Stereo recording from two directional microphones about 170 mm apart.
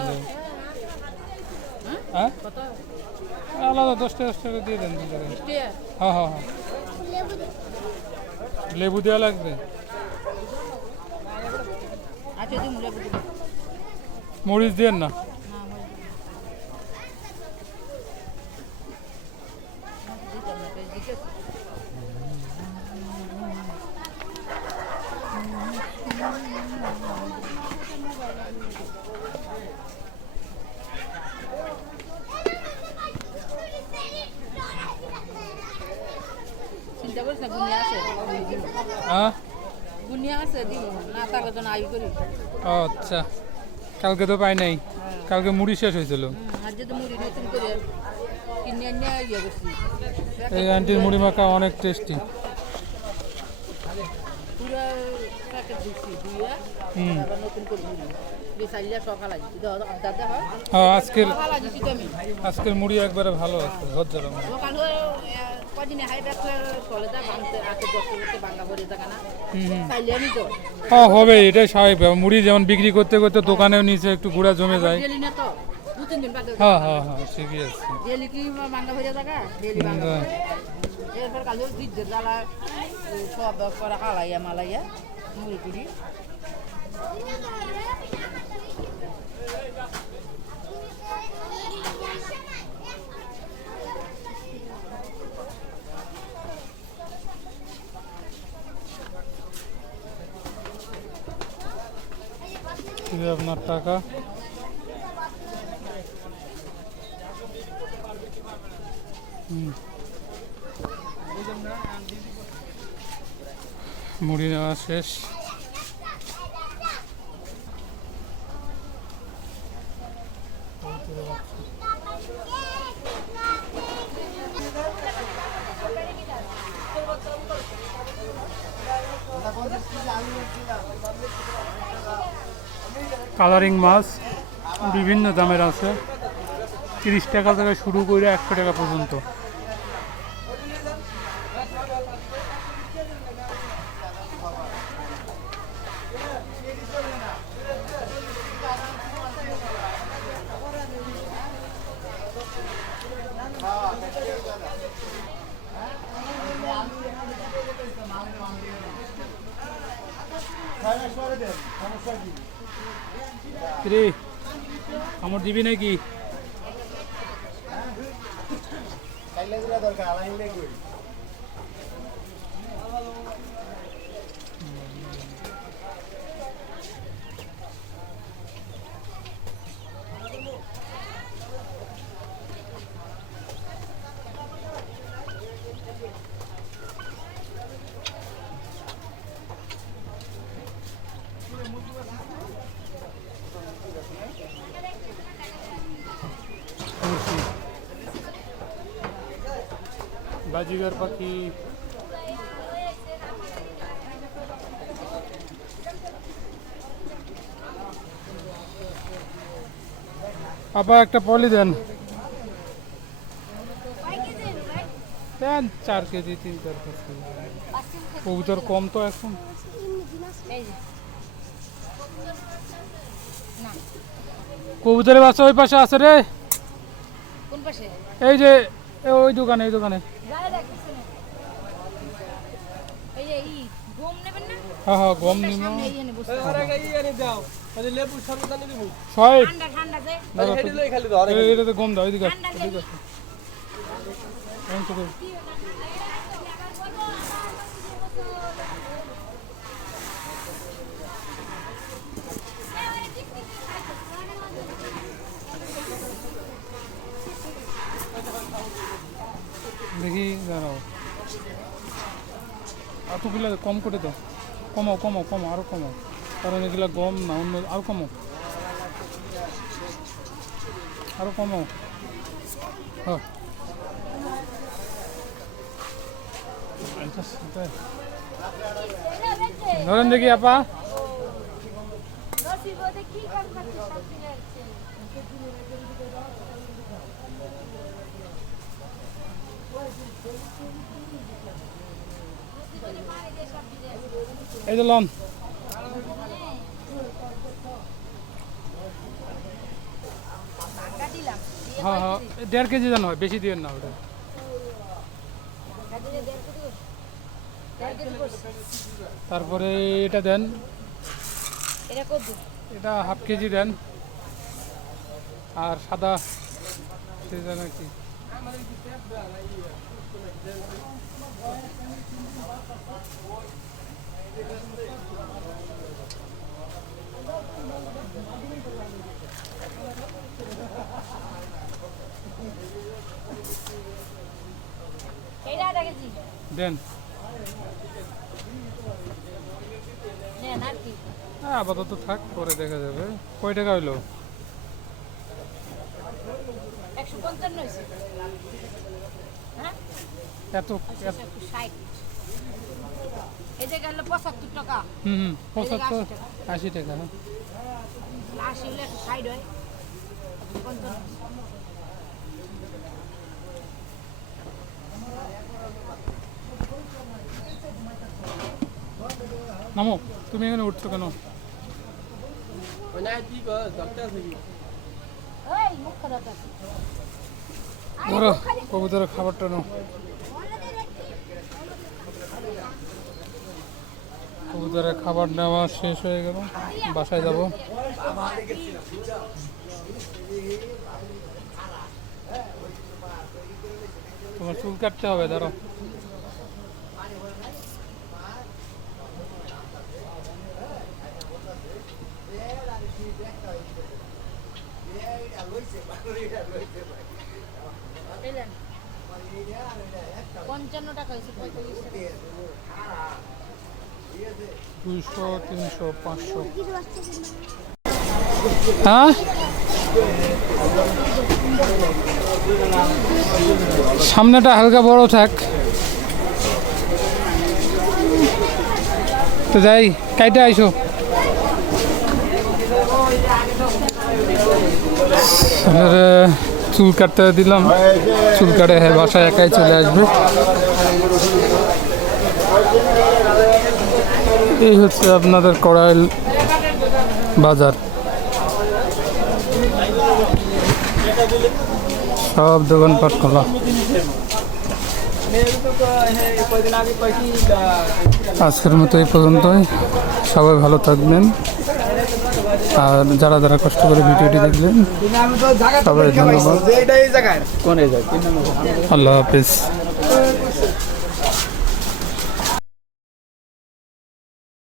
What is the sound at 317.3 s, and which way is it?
Speech, 5° right (ahead or behind).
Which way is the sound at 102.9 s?
20° right (ahead or behind).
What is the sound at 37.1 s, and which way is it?
Chatter, 45° right (ahead or behind).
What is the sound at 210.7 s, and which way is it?
Speech, 40° left (ahead or behind).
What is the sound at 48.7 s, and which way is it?
Speech, 45° right (ahead or behind).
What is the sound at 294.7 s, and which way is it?
Speech, 45° right (ahead or behind).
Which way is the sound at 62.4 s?
20° right (ahead or behind).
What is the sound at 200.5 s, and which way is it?
Speech, 30° left (ahead or behind).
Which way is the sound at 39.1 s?
Centre (ahead or behind).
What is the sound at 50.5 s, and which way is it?
Speech, 35° left (ahead or behind).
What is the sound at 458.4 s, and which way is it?
Speech, 25° left (ahead or behind).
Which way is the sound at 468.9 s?
45° left (ahead or behind).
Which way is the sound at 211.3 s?
20° left (ahead or behind).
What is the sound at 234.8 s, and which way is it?
Speech, 30° right (ahead or behind).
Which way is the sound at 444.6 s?
25° left (ahead or behind).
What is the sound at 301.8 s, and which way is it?
Speech, 5° left (ahead or behind).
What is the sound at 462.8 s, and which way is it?
Speech, 25° left (ahead or behind).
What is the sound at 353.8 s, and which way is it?
Speech, 35° right (ahead or behind).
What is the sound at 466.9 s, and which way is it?
Speech, centre (ahead or behind).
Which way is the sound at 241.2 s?
25° right (ahead or behind).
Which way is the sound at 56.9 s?
60° right (ahead or behind).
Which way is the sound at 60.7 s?
55° right (ahead or behind).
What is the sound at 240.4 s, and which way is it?
Speech, 5° right (ahead or behind).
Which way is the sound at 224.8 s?
25° right (ahead or behind).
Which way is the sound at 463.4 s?
40° left (ahead or behind).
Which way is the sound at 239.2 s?
30° right (ahead or behind).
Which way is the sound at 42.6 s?
Centre (ahead or behind).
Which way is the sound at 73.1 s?
10° right (ahead or behind).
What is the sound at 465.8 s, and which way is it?
Speech, 30° left (ahead or behind).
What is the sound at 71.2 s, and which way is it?
Speech, 60° right (ahead or behind).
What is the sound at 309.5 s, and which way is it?
Speech, 35° right (ahead or behind).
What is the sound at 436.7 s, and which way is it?
Speech, centre (ahead or behind).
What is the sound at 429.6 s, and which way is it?
Speech, 45° right (ahead or behind).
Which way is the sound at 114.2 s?
10° right (ahead or behind).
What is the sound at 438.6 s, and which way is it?
Speech, centre (ahead or behind).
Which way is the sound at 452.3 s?
20° left (ahead or behind).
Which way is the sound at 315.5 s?
10° right (ahead or behind).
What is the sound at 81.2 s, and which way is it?
Speech, 35° right (ahead or behind).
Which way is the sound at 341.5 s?
10° right (ahead or behind).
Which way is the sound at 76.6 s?
45° right (ahead or behind).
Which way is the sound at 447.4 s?
35° left (ahead or behind).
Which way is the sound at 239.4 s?
45° right (ahead or behind).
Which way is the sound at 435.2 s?
20° right (ahead or behind).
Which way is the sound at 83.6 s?
50° right (ahead or behind).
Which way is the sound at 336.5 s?
Centre (ahead or behind).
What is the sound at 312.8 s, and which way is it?
Speech, 15° right (ahead or behind).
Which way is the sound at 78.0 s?
25° right (ahead or behind).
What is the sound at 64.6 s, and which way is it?
Speech, 40° right (ahead or behind).